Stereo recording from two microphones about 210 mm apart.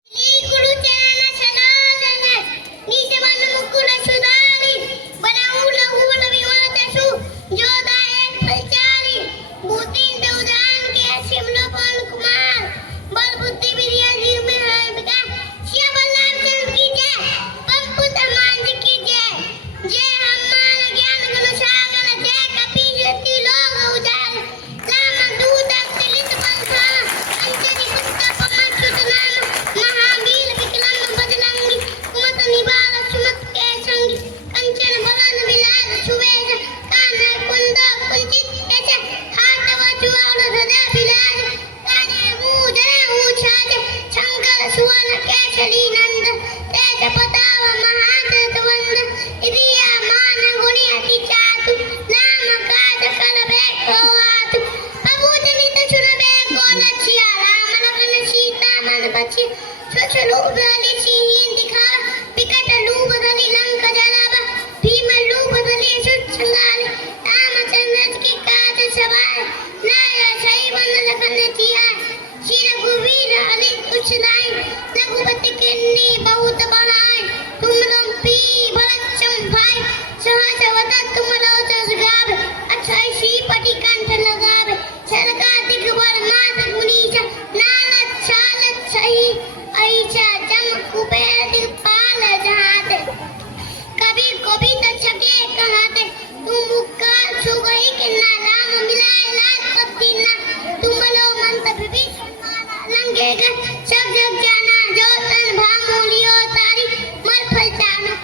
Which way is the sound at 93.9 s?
40° left (ahead or behind).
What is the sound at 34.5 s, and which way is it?
Child singing, 65° left (ahead or behind).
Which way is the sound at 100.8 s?
40° left (ahead or behind).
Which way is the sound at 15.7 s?
60° left (ahead or behind).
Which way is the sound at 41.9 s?
40° left (ahead or behind).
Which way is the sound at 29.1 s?
65° left (ahead or behind).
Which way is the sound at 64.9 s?
40° left (ahead or behind).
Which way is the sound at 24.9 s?
60° left (ahead or behind).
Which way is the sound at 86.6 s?
40° left (ahead or behind).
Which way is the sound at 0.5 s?
55° left (ahead or behind).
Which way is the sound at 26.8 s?
65° left (ahead or behind).